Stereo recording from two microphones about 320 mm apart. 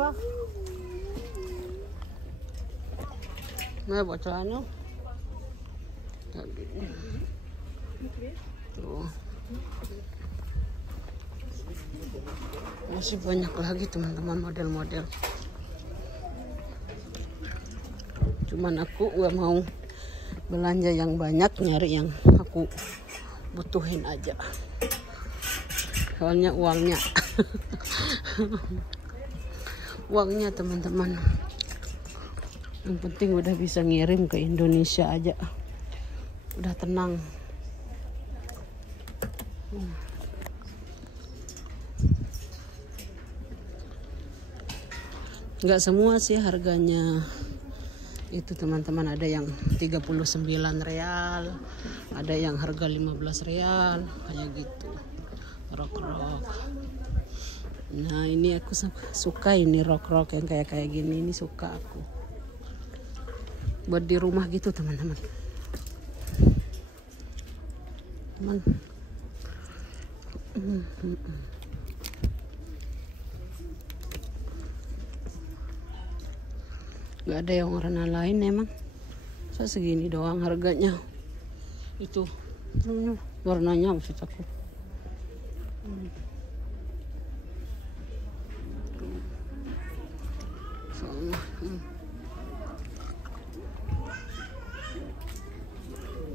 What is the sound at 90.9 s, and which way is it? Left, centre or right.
Cat, centre.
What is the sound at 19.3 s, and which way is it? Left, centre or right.
Speech, centre.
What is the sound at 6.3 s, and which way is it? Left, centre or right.
Speech, centre.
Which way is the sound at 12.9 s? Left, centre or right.
Right.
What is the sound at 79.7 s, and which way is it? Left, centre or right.
Speech, centre.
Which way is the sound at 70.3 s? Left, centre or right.
Centre.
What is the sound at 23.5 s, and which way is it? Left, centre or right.
Speech, centre.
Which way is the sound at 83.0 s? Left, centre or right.
Centre.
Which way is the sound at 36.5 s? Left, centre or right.
Centre.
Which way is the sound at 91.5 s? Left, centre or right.
Centre.